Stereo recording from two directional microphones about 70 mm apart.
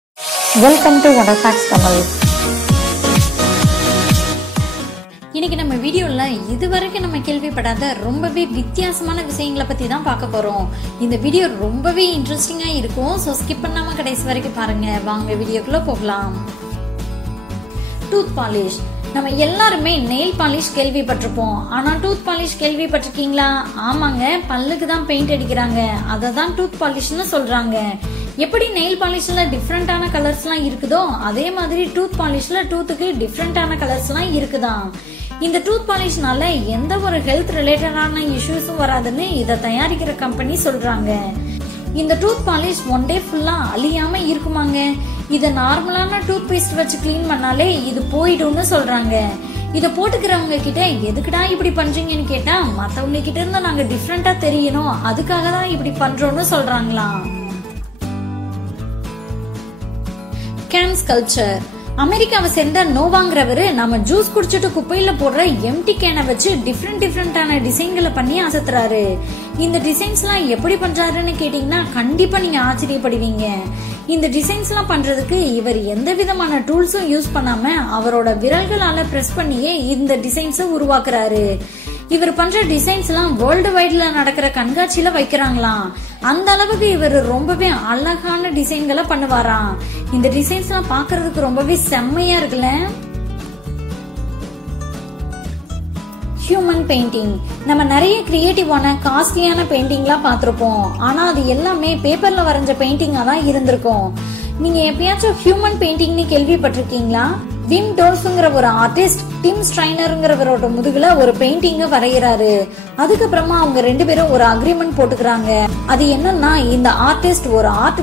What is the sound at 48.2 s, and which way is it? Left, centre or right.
A woman's voice, left.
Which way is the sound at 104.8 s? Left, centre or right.
Left.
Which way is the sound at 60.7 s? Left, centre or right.
Centre.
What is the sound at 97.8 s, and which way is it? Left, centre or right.
A woman's voice, left.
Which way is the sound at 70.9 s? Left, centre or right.
Left.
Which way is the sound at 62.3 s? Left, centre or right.
Left.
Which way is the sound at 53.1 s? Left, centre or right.
Left.